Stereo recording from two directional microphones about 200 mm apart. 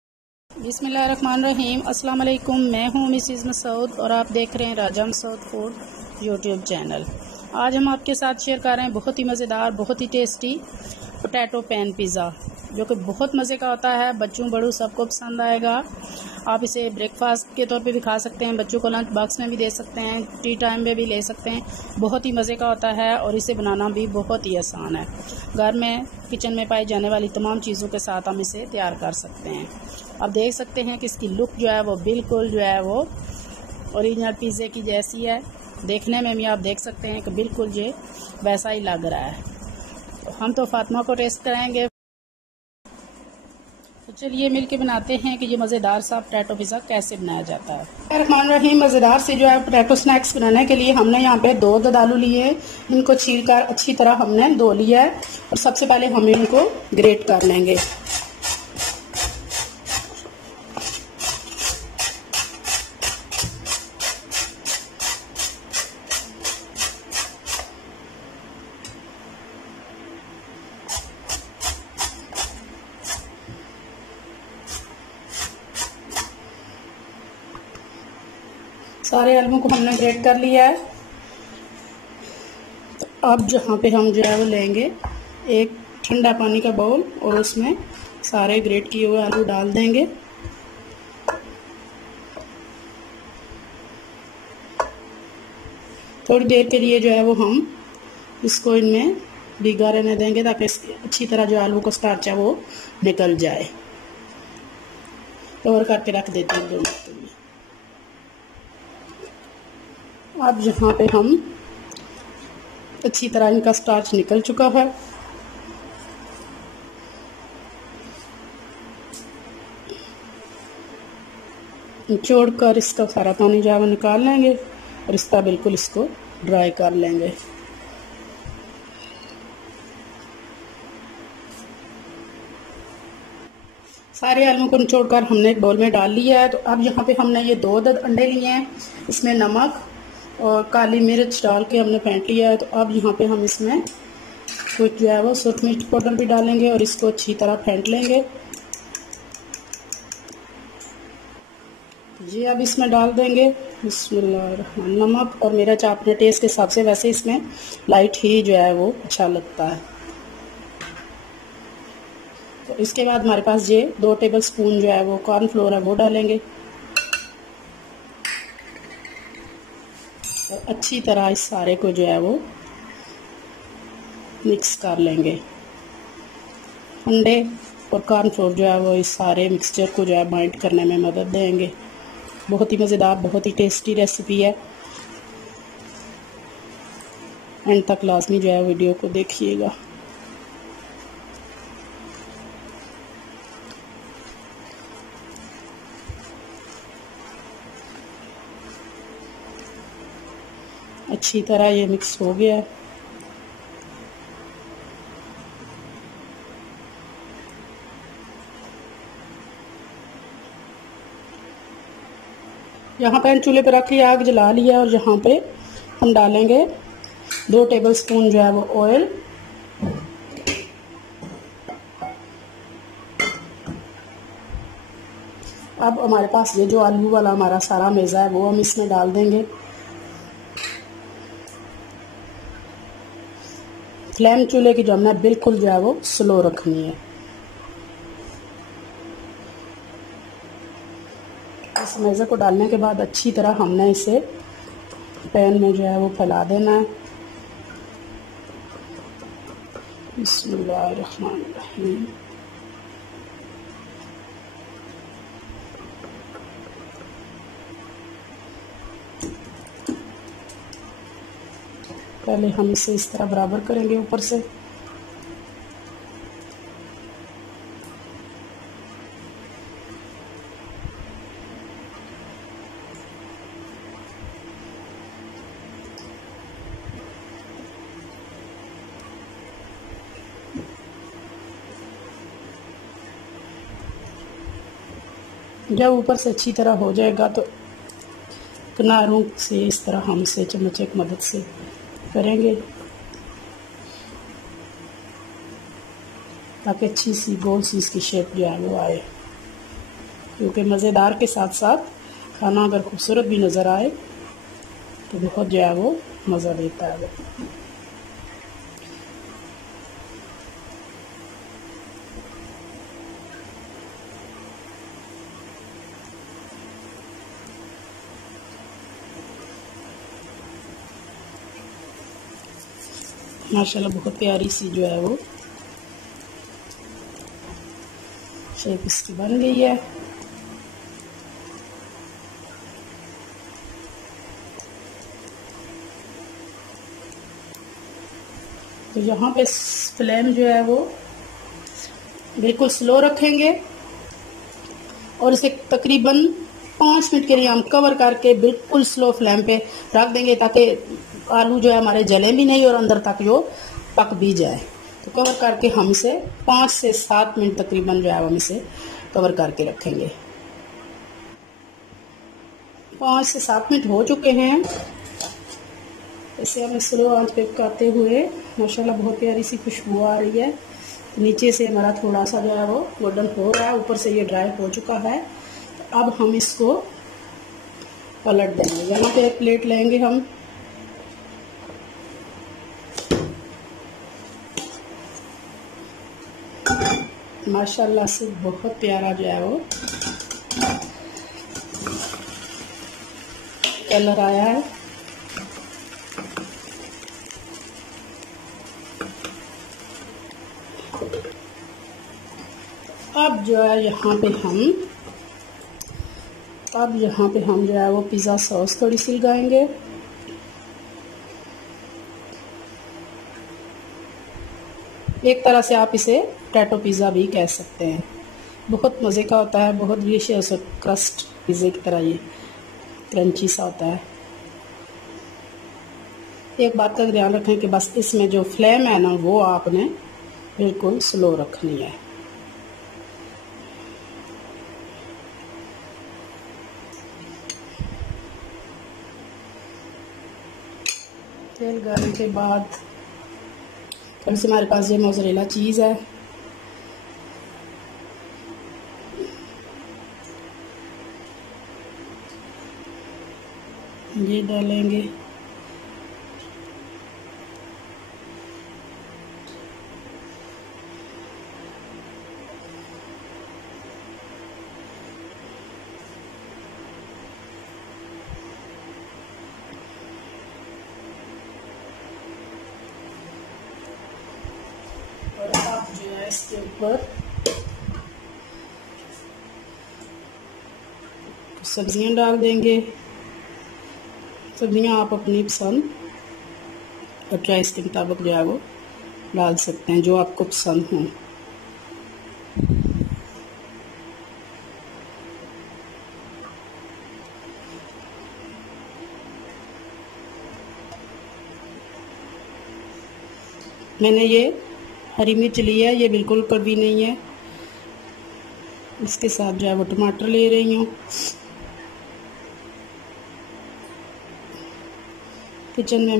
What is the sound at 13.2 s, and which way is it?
A woman's voice, 15° right (ahead or behind).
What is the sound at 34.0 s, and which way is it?
A woman's voice, 15° right (ahead or behind).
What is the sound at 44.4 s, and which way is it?
Speech, 20° right (ahead or behind).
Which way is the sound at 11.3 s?
20° right (ahead or behind).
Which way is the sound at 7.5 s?
20° right (ahead or behind).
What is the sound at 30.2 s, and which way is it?
A woman's voice, 15° right (ahead or behind).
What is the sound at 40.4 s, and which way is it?
A woman's voice, 15° right (ahead or behind).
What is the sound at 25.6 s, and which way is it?
A woman's voice, 25° right (ahead or behind).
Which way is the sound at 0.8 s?
25° right (ahead or behind).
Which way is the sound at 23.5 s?
15° right (ahead or behind).